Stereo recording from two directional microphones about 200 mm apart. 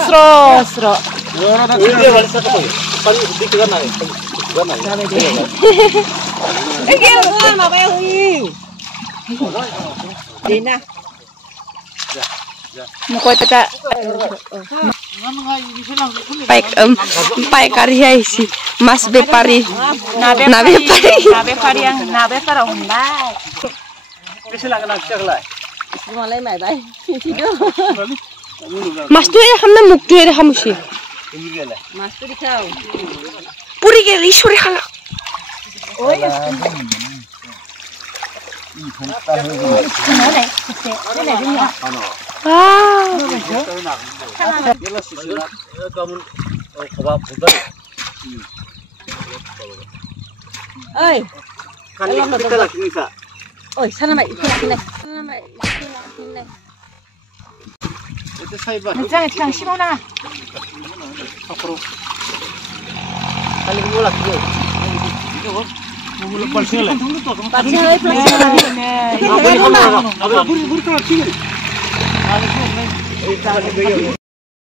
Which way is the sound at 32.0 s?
40° right (ahead or behind).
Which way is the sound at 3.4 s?
20° left (ahead or behind).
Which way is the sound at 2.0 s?
35° left (ahead or behind).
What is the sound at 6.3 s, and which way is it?
Splash, 5° left (ahead or behind).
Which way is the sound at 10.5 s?
40° right (ahead or behind).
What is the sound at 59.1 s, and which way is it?
Speech, 10° left (ahead or behind).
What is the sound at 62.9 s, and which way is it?
Vehicle, 15° right (ahead or behind).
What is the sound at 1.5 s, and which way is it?
Speech, 60° left (ahead or behind).